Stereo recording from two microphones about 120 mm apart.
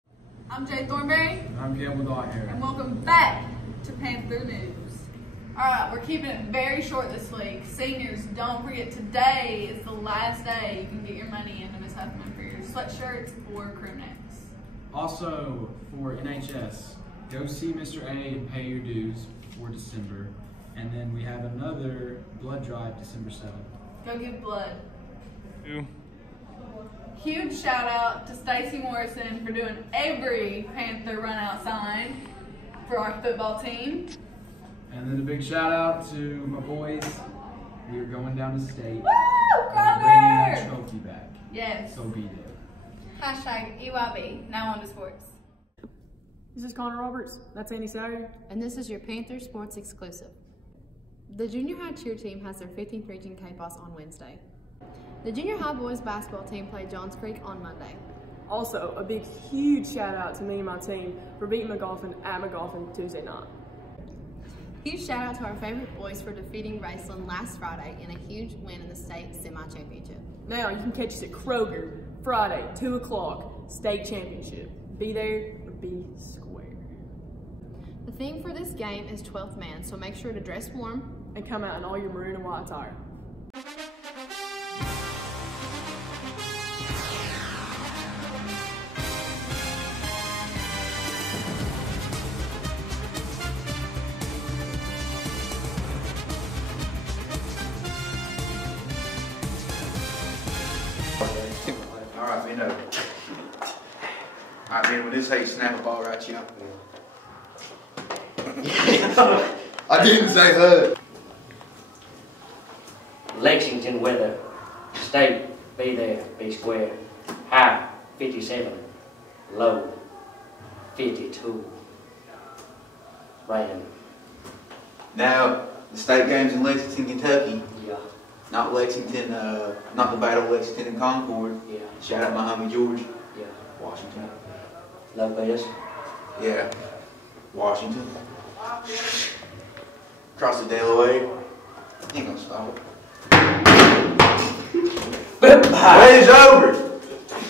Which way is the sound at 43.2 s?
30° left (ahead or behind).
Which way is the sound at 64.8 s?
Centre (ahead or behind).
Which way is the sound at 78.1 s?
Centre (ahead or behind).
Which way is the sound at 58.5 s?
20° right (ahead or behind).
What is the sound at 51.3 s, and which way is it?
A woman's voice, centre (ahead or behind).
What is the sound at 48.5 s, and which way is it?
A woman's voice, centre (ahead or behind).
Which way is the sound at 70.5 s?
20° right (ahead or behind).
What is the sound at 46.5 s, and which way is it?
Speech, 20° right (ahead or behind).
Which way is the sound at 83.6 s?
Centre (ahead or behind).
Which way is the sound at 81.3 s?
20° right (ahead or behind).